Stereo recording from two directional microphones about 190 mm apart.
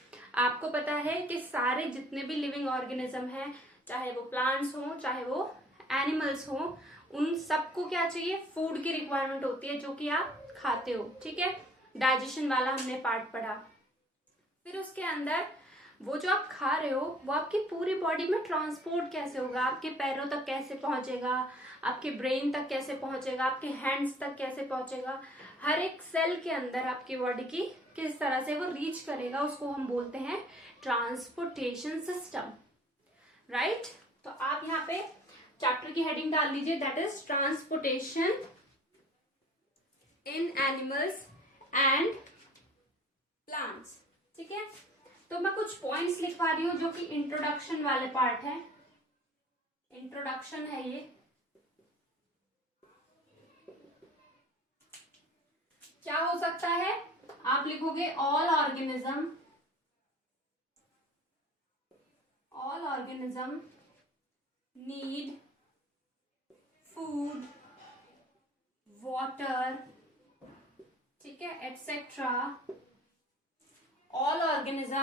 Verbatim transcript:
आपको पता है कि सारे जितने भी लिविंग ऑर्गेनिज्म हैं, चाहे वो प्लांट्स हों चाहे वो एनिमल्स हों, उन सबको क्या चाहिए, फूड की रिक्वायरमेंट होती है जो कि आप खाते हो, ठीक है। डाइजेशन वाला हमने पार्ट पढ़ा। फिर उसके अंदर वो जो आप खा रहे हो वो आपकी पूरी बॉडी में ट्रांसपोर्ट कैसे होगा, आपके पैरों तक कैसे पहुंचेगा, आपके ब्रेन तक कैसे पहुंचेगा, आपके हैंड्स तक कैसे पहुंचेगा, हर एक सेल के अंदर आपकी बॉडी की किस तरह से वो रीच करेगा, उसको हम बोलते हैं ट्रांसपोर्टेशन सिस्टम, राइट। तो आप यहाँ पे चैप्टर की हेडिंग डाल लीजिए, that is transportation in animals and plants, ठीक है। तो मैं कुछ पॉइंट्स लिखवा रही हूँ जो कि इंट्रोडक्शन वाले पार्ट है, इंट्रोडक्शन है ये। क्या हो सकता है, आप लिखोगे all organism, all organism need food, water, ठीक है, एटसेट्रा। All organism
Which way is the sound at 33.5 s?
Centre (ahead or behind).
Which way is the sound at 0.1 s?
5° right (ahead or behind).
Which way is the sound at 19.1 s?
Centre (ahead or behind).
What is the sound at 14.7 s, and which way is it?
A woman's voice, 10° left (ahead or behind).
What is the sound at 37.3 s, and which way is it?
Speech, 45° left (ahead or behind).